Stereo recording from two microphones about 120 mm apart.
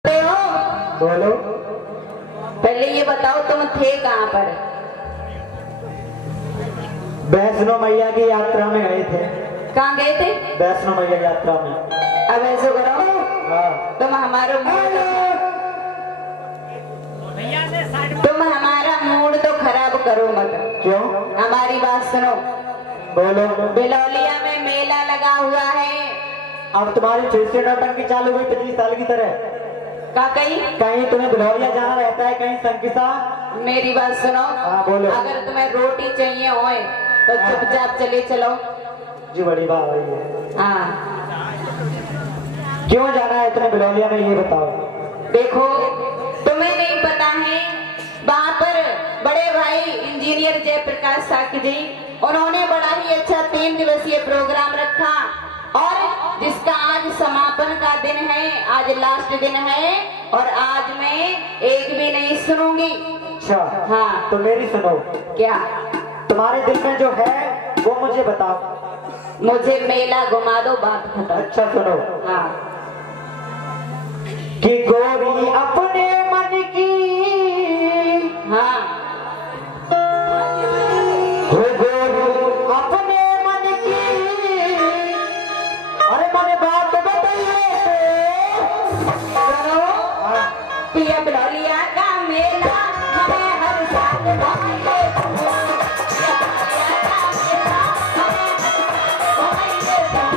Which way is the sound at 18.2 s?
35° right (ahead or behind).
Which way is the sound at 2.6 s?
35° right (ahead or behind).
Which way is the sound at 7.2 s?
35° right (ahead or behind).